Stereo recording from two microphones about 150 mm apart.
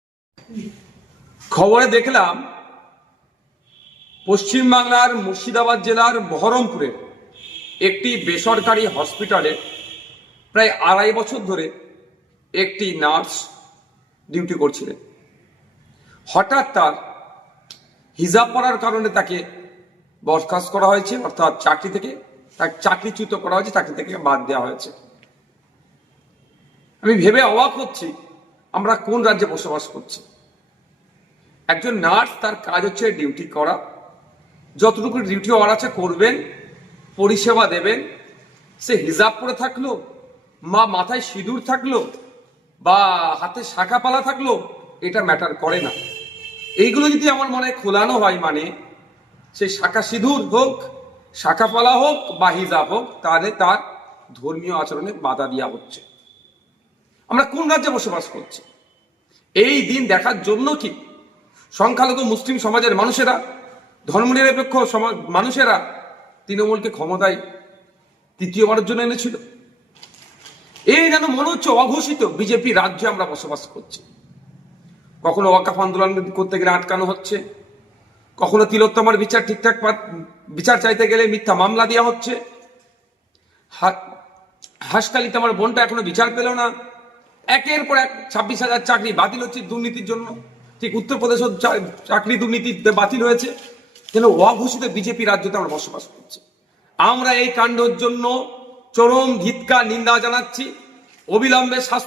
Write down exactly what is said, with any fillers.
খবরে দেখলাম পশ্চিমবাংলার মুর্শিদাবাদ জেলার বহরমপুরে একটি বেসরকারি হসপিটালে প্রায় আড়াই বছর ধরে একটি নার্স ডিউটি করছিলেন। হঠাৎ তার হিজাব পড়ার কারণে তাকে বরখাস্ত করা হয়েছে, অর্থাৎ চাকরি থেকে তাকে চাকরিচ্যুত করা হয়েছে, চাকরি থেকে বাদ দেওয়া হয়েছে। আমি ভেবে অবাক হচ্ছি আমরা কোন রাজ্যে বসবাস করছি। একজন নার্স, তার কাজ হচ্ছে ডিউটি করা, যতটুকু ডিউটি হওয়ার আছে করবেন, পরিষেবা দেবেন। সে হিজাব পরে থাকলো, মা মাথায় সিঁদুর থাকলো, বা হাতে শাখা পালা থাকলো, এটা ম্যাটার করে না। এইগুলো যদি আমার মনে খোলানো হয়, মানে সে শাখা সিঁদুর হোক, শাখা পালা হোক বা হিজাব হোক, তাহলে তার ধর্মীয় আচরণে বাধা দেওয়া হচ্ছে। আমরা কোন রাজ্যে বসবাস করছি? এই দিন দেখার জন্য কি সংখ্যালঘু মুসলিম সমাজের মানুষেরা, ধর্মনিরপেক্ষ সমাজ মানুষেরা তৃণমূলকে ক্ষমতায় তৃতীয়বারের জন্য এনেছিল? এই যেন মনে হচ্ছে অঘোষিত বিজেপি রাজ্যে আমরা বসবাস করছি। কখনো ওয়াকফ আন্দোলন করতে গেলে আটকানো হচ্ছে, কখনো তিলোত্তমার বিচার ঠিকঠাক বিচার চাইতে গেলে মিথ্যা মামলা দেওয়া হচ্ছে, হাসকালিতে আমার বোনটা এখনো বিচার পেল না, একের পর এক ছাব্বিশ হাজার চাকরি বাতিল হচ্ছে দুর্নীতির জন্য। ঠিক উত্তরপ্রদেশও চাকরি দুর্নীতিতে বাতিল হয়েছে। যেন অঘোষিত বিজেপি রাজ্যতে আমরা বসবাস করছি। আমরা এই কাণ্ডের জন্য চরম ধিক্কার নিন্দা জানাচ্ছি। অবিলম্বে শাস্তি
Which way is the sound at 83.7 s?
Centre (ahead or behind).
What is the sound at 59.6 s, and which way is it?
A man's voice, centre (ahead or behind).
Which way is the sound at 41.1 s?
30° left (ahead or behind).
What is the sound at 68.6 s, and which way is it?
A man's voice, 5° left (ahead or behind).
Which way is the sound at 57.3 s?
5° left (ahead or behind).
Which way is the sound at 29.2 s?
5° left (ahead or behind).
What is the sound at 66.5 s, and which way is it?
A man's voice, 5° left (ahead or behind).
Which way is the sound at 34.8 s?
5° left (ahead or behind).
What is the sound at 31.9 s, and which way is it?
A man's voice, 5° left (ahead or behind).